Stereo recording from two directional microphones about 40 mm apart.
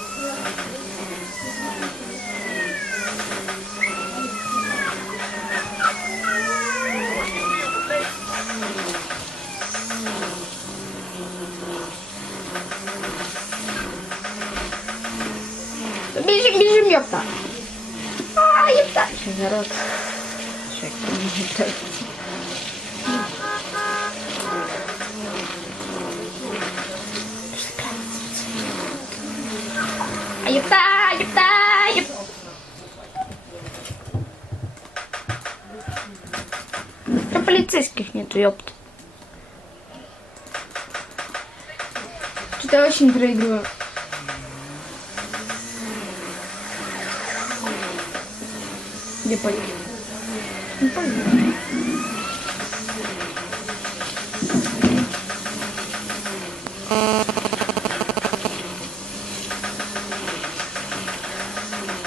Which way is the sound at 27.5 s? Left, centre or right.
Left.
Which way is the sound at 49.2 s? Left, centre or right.
Left.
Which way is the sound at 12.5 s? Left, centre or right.
Centre.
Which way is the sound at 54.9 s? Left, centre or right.
Centre.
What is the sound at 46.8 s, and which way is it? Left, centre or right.
Vehicle, centre.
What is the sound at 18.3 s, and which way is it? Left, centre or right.
Music, left.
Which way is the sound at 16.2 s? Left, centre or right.
Left.